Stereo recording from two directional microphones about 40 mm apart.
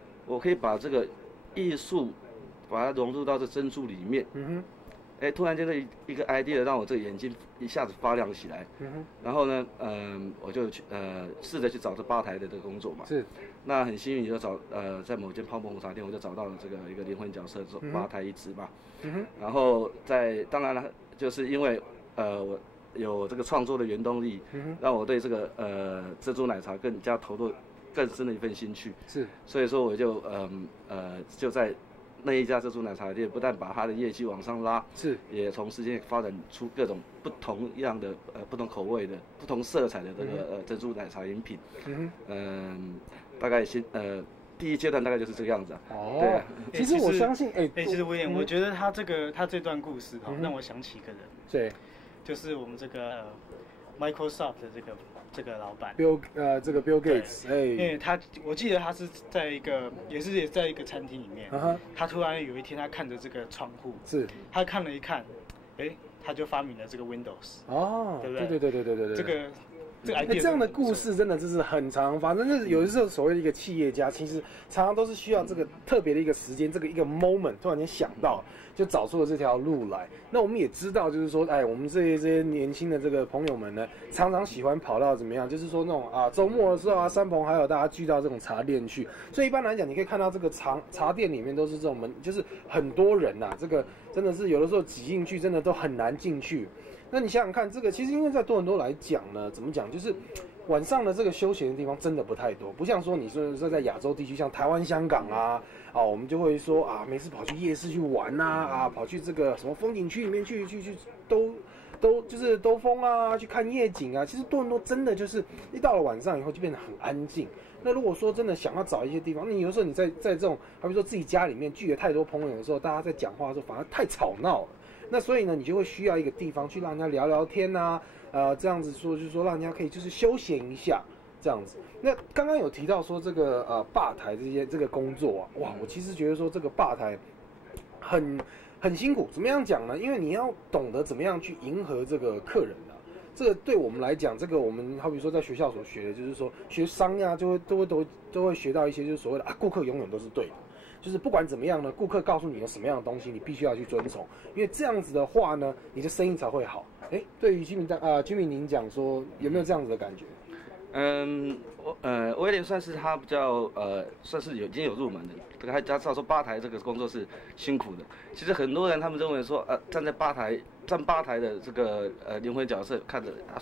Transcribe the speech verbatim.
我可以把这个艺术把它融入到这珍珠里面。嗯哼。哎，突然间的一个 idea 让我这个眼睛一下子发亮起来。嗯哼。然后呢，嗯、呃，我就去呃试着去找这吧台的这个工作嘛。是。那很幸运，就找呃在某间泡沫红茶店，我就找到了这个一个灵魂角色，做吧台一职嘛。嗯哼。然后在当然了，就是因为呃我有这个创作的原动力，嗯、让我对这个呃珍珠奶茶更加投入更深的一份兴趣。是。所以说我就嗯 呃, 呃就在。那一家珍珠奶茶店不但把它的业绩往上拉，是，也同时间发展出各种不同样的呃不同口味的、不同色彩的这个、嗯、呃珍珠奶茶饮品。嗯嗯、呃，大概先呃第一阶段大概就是这个样子啊。哦，对啊。其实我相信，哎、欸，哎、欸，其实威廉，我觉得他这个他这段故事哈、嗯，让我想起一个人，对，就是我们这个、呃、Microsoft 的这个。这个老板 Bill 呃，这个 Bill Gates， 哎，因为他我记得他是在一个也是也在一个餐厅里面， uh-huh. 他突然有一天他看着这个窗户，是，他看了一看，哎，他就发明了这个 Windows， 哦，对不对？对对对对对对对，这个。这, 欸、这样的故事真的就是很长，反正就是有的时候所谓的一个企业家，其实常常都是需要这个特别的一个时间，这个一个 moment 突然间想到，就找出了这条路来。那我们也知道，就是说，哎，我们这些这些年轻的这个朋友们呢，常常喜欢跑到怎么样，就是说那种啊周末的时候啊，山朋好友大家聚到这种茶店去。所以一般来讲，你可以看到这个茶茶店里面都是这种门，就是很多人呐、啊，这个真的是有的时候挤进去，真的都很难进去。那你想想看，这个其实因为在多伦多来讲呢，怎么讲，就是晚上的这个休闲的地方真的不太多，不像说你说说在亚洲地区，像台湾、香港啊，啊，我们就会说啊，每次跑去夜市去玩呐、啊，啊，跑去这个什么风景区里面去去去兜都就是兜风啊，去看夜景啊。其实多伦多真的就是一到了晚上以后就变得很安静。那如果说真的想要找一些地方，你有时候你在在这种，好比说自己家里面聚了太多朋友的时候，大家在讲话的时候反而太吵闹了。那所以呢，你就会需要一个地方去让人家聊聊天啊，呃，这样子说就是说让人家可以就是休闲一下这样子。那刚刚有提到说这个呃吧台这些这个工作啊，哇，我其实觉得说这个吧台很很辛苦。怎么样讲呢？因为你要懂得怎么样去迎合这个客人啊。这个对我们来讲，这个我们好比说在学校所学的，就是说学商呀、啊，就会都会都都会学到一些就是所谓的啊，顾客永远都是对的。就是不管怎么样呢，顾客告诉你有什么样的东西，你必须要去遵从，因为这样子的话呢，你的生意才会好。哎，对于居民啊，居民您讲说有没有这样子的感觉？嗯，我呃，威廉算是他比较呃，算是有已经有入门的，这个他知道说吧台这个工作是辛苦的。其实很多人他们认为说，呃，站在吧台站吧台的这个呃灵魂角色，看着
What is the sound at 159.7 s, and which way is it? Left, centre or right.
Speech, right.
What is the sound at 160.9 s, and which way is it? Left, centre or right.
Speech, right.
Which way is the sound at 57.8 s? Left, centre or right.
Centre.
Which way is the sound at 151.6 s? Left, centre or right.
Right.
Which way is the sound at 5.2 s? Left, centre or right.
Centre.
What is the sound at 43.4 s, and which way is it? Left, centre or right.
Speech, centre.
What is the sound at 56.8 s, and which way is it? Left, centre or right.
Speech, right.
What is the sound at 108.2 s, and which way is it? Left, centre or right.
Speech, right.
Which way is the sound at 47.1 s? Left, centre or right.
Centre.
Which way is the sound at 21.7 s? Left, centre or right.
Centre.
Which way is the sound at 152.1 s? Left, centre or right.
Right.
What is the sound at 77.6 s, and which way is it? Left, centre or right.
Speech, right.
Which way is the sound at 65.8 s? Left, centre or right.
Centre.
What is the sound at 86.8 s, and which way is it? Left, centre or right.
Speech, right.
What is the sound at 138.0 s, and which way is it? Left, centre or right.
Speech, right.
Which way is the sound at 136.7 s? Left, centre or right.
Right.